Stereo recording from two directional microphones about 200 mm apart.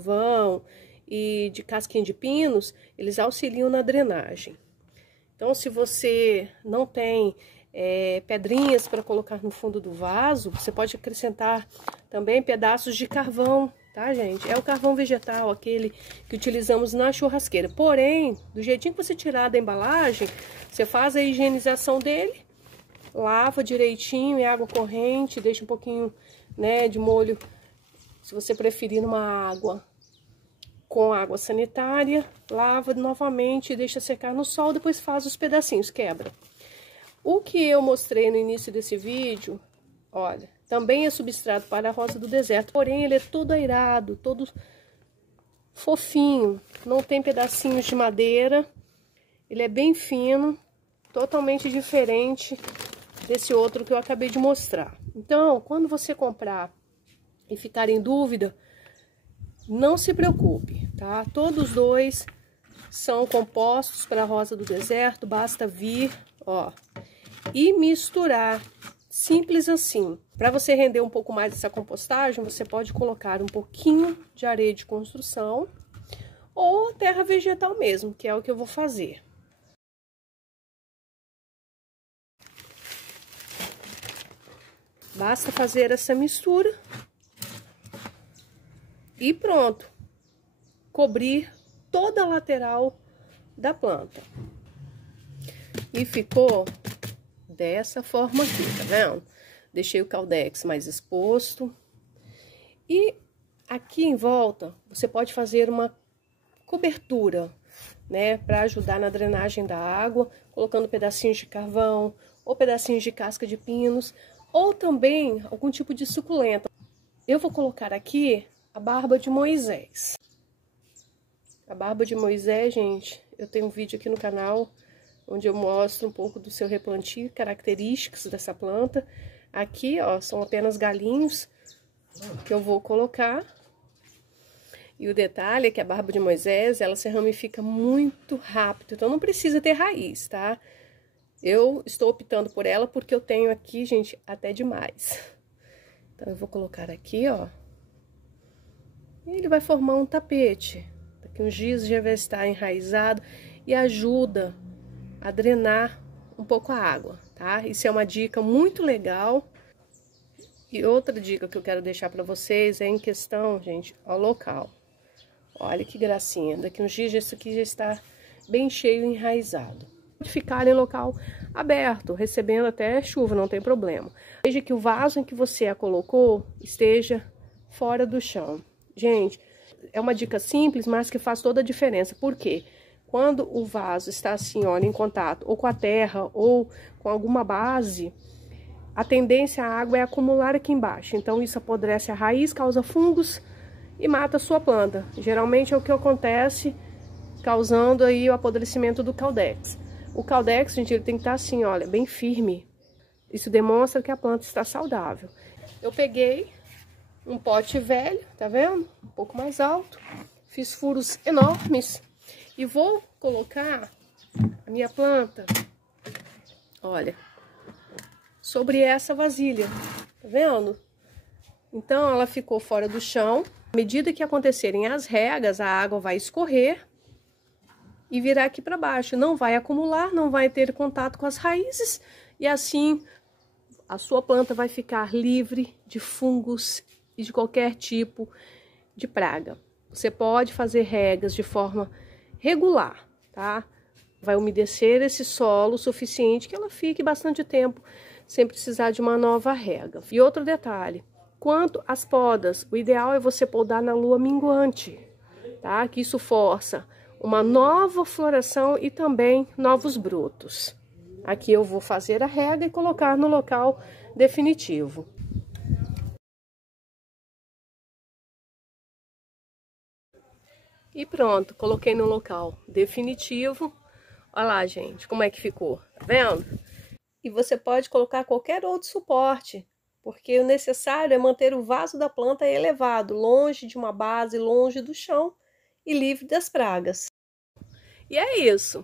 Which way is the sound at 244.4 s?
5° right (ahead or behind).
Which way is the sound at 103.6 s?
35° right (ahead or behind).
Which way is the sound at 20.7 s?
35° right (ahead or behind).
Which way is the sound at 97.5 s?
45° right (ahead or behind).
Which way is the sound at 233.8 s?
10° right (ahead or behind).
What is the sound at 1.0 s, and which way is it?
A woman's voice, 35° right (ahead or behind).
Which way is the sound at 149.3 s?
45° right (ahead or behind).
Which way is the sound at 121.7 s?
30° right (ahead or behind).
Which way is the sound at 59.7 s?
25° right (ahead or behind).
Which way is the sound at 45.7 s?
20° right (ahead or behind).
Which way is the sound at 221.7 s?
10° right (ahead or behind).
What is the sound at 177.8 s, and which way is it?
A woman's voice, 5° right (ahead or behind).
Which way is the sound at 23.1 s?
30° right (ahead or behind).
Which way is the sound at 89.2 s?
40° right (ahead or behind).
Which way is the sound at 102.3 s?
20° right (ahead or behind).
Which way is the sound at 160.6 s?
45° right (ahead or behind).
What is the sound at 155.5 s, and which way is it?
Speech, 45° right (ahead or behind).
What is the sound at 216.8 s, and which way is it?
Speech, 55° right (ahead or behind).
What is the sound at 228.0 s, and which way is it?
Speech, centre (ahead or behind).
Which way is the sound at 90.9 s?
35° right (ahead or behind).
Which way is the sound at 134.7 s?
40° right (ahead or behind).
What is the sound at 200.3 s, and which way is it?
A woman's voice, 10° right (ahead or behind).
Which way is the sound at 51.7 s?
20° right (ahead or behind).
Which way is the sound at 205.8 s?
30° right (ahead or behind).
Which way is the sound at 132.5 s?
30° right (ahead or behind).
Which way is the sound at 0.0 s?
35° right (ahead or behind).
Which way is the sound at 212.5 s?
40° right (ahead or behind).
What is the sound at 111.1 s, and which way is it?
A woman's voice, 35° right (ahead or behind).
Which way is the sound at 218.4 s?
50° right (ahead or behind).